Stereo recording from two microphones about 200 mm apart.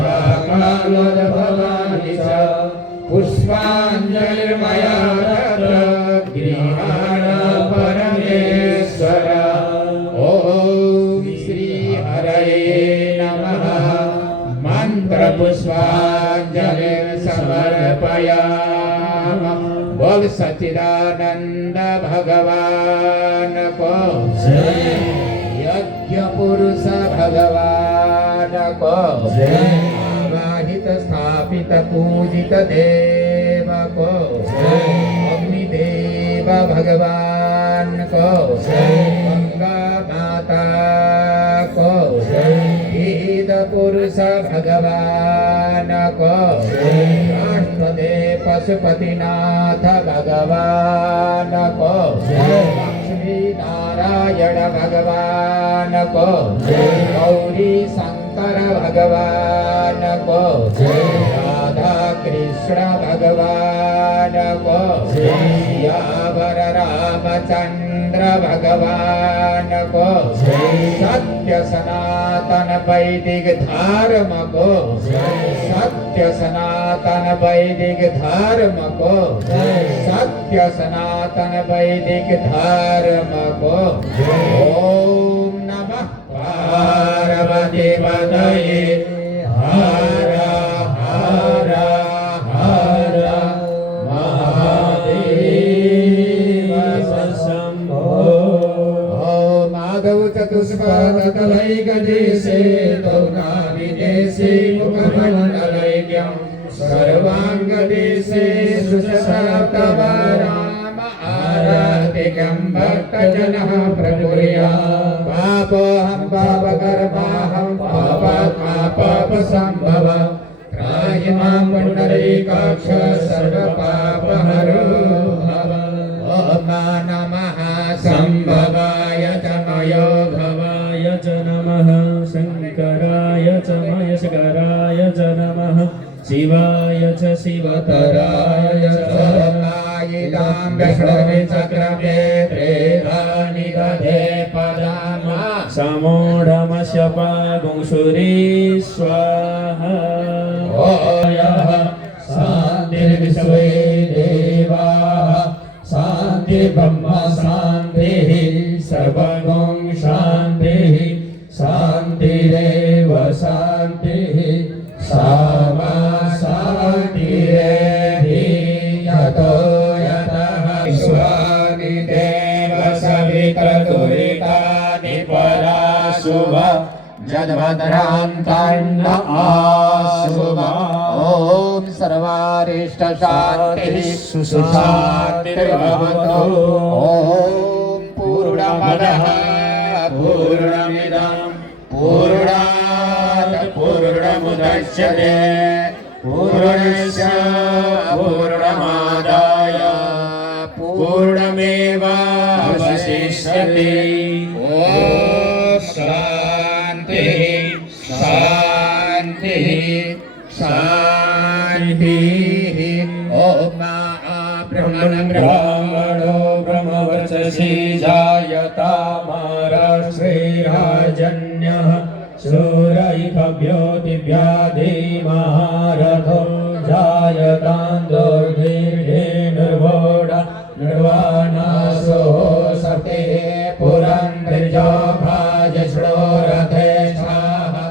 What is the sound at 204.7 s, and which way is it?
Mantra, 65° right (ahead or behind).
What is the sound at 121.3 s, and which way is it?
Mantra, 65° right (ahead or behind).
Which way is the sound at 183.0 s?
Centre (ahead or behind).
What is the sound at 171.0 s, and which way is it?
Chant, 60° right (ahead or behind).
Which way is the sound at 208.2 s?
60° right (ahead or behind).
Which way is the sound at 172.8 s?
40° right (ahead or behind).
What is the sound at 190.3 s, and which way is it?
Chant, 65° right (ahead or behind).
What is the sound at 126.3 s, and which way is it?
Mantra, 65° right (ahead or behind).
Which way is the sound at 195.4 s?
90° right.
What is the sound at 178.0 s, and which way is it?
Mantra, 25° left (ahead or behind).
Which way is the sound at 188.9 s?
45° right (ahead or behind).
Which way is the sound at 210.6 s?
50° right (ahead or behind).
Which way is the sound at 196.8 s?
90° right.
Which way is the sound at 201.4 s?
75° right (ahead or behind).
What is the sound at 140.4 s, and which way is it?
Mantra, 65° right (ahead or behind).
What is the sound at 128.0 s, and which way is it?
Mantra, 65° right (ahead or behind).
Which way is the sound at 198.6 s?
75° right (ahead or behind).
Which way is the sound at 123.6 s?
65° right (ahead or behind).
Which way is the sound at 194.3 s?
65° right (ahead or behind).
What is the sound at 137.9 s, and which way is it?
Chant, 65° right (ahead or behind).